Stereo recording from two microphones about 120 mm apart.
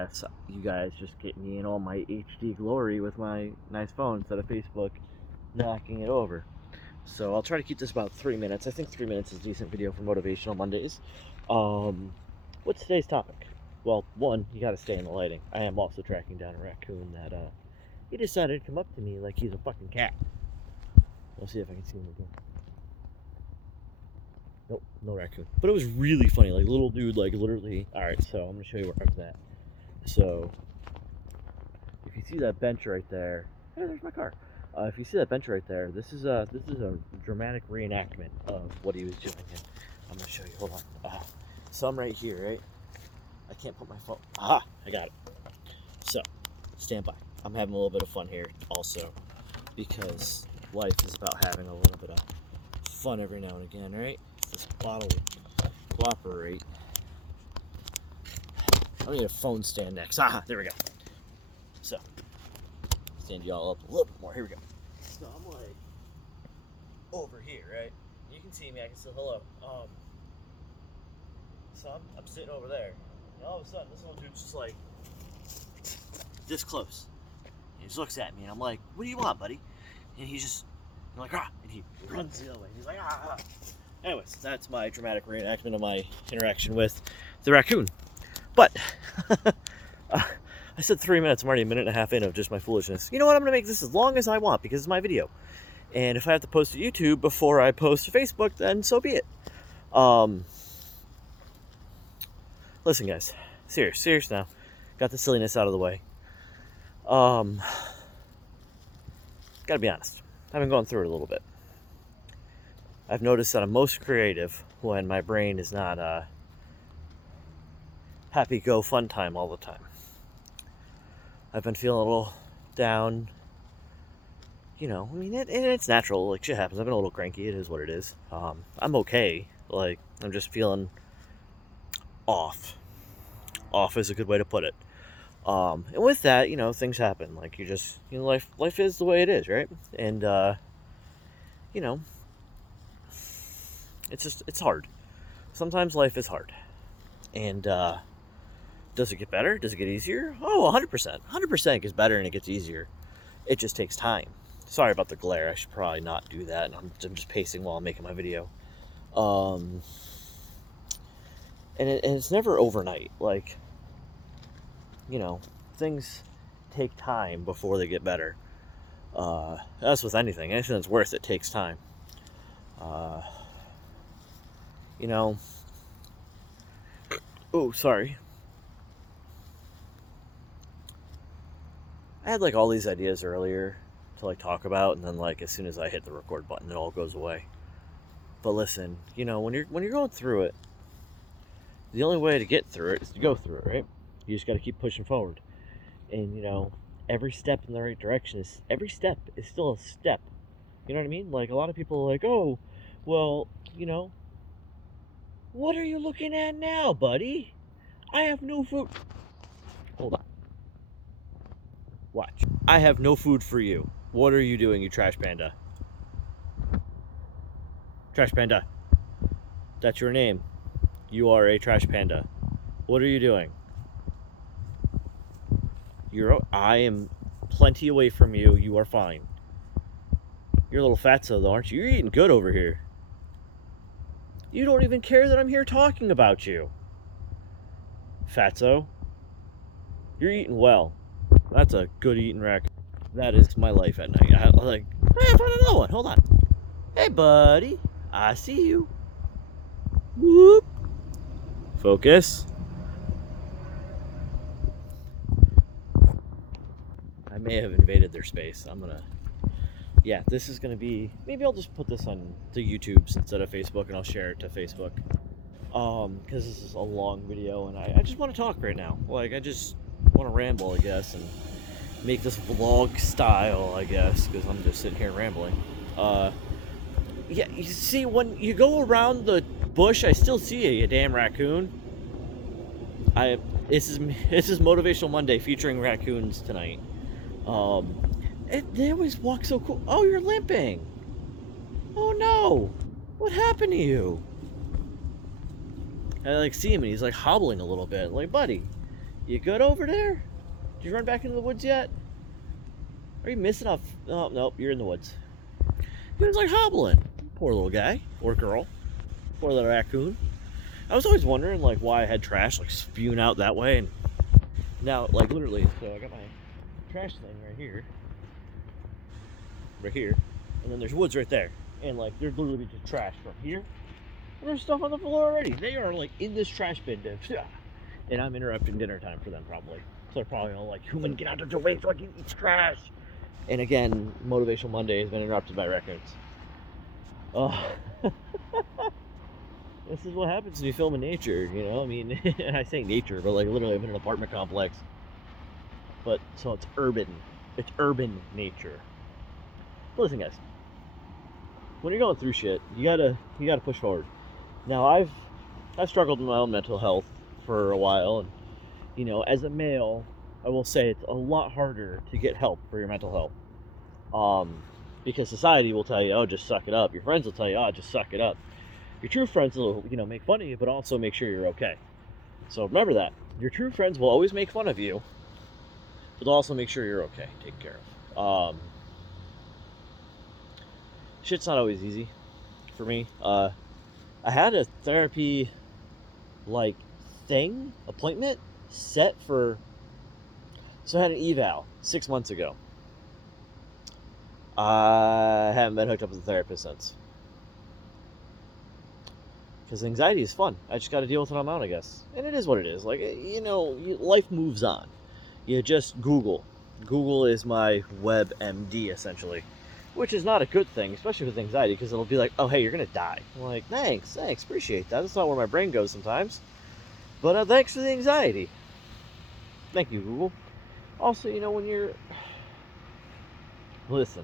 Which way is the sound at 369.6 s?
90° right.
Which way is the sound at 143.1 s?
15° right (ahead or behind).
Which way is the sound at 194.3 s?
55° right (ahead or behind).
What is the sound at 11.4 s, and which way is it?
Speech, 65° right (ahead or behind).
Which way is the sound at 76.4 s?
Centre (ahead or behind).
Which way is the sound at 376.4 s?
30° right (ahead or behind).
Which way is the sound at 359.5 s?
55° right (ahead or behind).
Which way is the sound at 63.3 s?
45° right (ahead or behind).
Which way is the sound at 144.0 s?
20° right (ahead or behind).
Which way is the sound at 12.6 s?
55° right (ahead or behind).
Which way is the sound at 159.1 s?
40° right (ahead or behind).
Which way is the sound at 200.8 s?
55° right (ahead or behind).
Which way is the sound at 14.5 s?
50° right (ahead or behind).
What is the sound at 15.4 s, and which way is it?
Speech, 45° right (ahead or behind).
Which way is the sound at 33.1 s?
35° right (ahead or behind).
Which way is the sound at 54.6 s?
75° right (ahead or behind).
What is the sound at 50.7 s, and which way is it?
Speech, 55° right (ahead or behind).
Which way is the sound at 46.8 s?
45° right (ahead or behind).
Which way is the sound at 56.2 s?
35° right (ahead or behind).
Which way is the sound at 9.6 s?
10° right (ahead or behind).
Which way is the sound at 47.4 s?
40° right (ahead or behind).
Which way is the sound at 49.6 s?
50° right (ahead or behind).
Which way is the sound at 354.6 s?
40° right (ahead or behind).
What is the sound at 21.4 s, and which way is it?
Speech, 60° right (ahead or behind).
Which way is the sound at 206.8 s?
90° right.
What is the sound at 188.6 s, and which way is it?
Speech, 20° right (ahead or behind).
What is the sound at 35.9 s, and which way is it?
Speech, 25° right (ahead or behind).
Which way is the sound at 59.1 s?
40° right (ahead or behind).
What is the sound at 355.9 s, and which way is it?
Speech, 40° right (ahead or behind).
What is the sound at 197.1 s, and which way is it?
Speech, 70° right (ahead or behind).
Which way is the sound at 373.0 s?
90° right.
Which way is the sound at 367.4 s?
90° right.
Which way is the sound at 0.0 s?
30° right (ahead or behind).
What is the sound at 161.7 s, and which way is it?
Speech, 30° right (ahead or behind).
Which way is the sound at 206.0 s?
50° right (ahead or behind).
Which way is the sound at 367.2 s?
40° right (ahead or behind).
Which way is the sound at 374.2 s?
35° right (ahead or behind).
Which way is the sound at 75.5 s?
90° left.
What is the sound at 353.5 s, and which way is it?
Speech, 55° right (ahead or behind).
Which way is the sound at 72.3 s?
20° left (ahead or behind).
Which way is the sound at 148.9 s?
20° right (ahead or behind).